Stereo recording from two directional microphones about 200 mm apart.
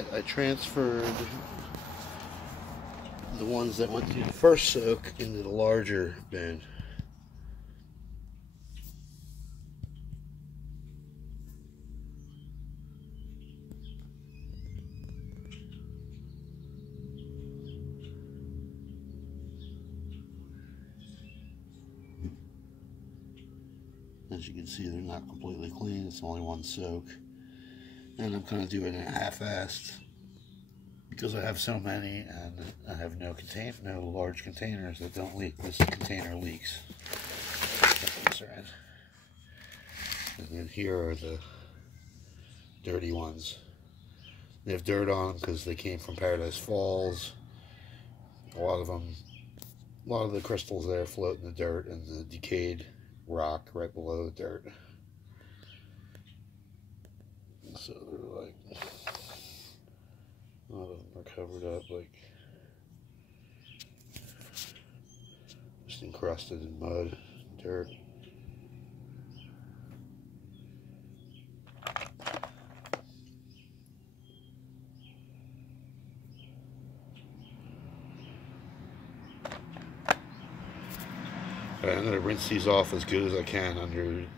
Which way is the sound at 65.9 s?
Centre (ahead or behind).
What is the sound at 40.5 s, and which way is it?
Speech, 5° left (ahead or behind).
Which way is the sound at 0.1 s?
Centre (ahead or behind).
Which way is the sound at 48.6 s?
Centre (ahead or behind).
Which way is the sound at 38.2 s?
10° left (ahead or behind).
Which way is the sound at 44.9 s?
Centre (ahead or behind).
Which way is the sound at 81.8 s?
5° left (ahead or behind).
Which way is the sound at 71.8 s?
20° left (ahead or behind).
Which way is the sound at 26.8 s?
10° left (ahead or behind).